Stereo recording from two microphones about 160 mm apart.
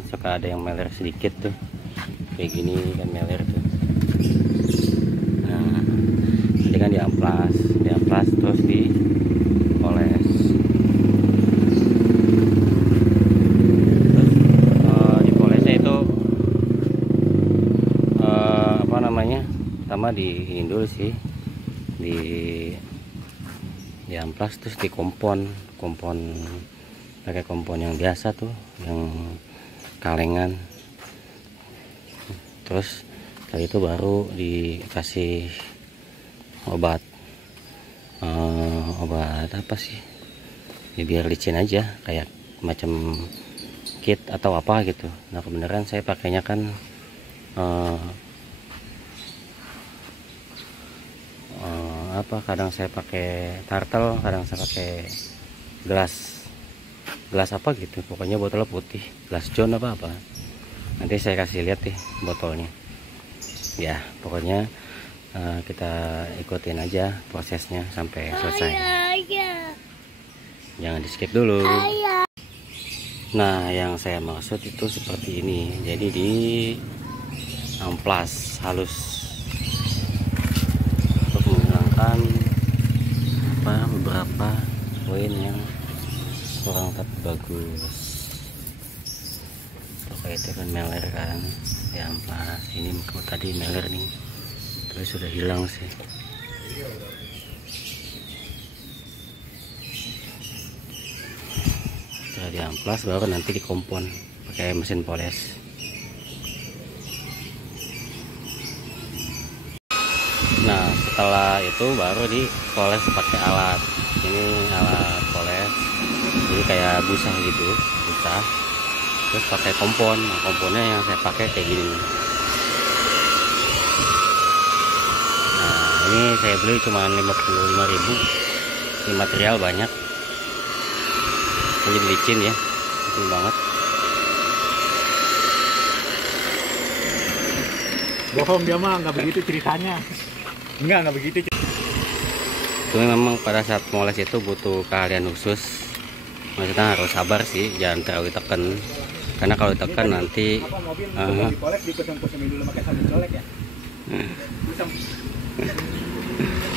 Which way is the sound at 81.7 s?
15° left (ahead or behind).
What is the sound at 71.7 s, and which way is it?
Speech, 30° left (ahead or behind).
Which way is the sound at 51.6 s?
5° left (ahead or behind).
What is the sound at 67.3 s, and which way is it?
Speech, 15° left (ahead or behind).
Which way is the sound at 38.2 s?
Centre (ahead or behind).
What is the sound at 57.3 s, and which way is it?
Speech, 20° left (ahead or behind).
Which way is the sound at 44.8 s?
10° right (ahead or behind).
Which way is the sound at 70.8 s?
Centre (ahead or behind).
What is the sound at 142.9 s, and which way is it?
Speech, 5° left (ahead or behind).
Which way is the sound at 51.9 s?
15° left (ahead or behind).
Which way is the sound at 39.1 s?
15° right (ahead or behind).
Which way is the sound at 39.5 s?
Centre (ahead or behind).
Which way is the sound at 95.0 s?
15° left (ahead or behind).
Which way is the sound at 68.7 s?
30° left (ahead or behind).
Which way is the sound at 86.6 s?
25° left (ahead or behind).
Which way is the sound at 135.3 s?
Centre (ahead or behind).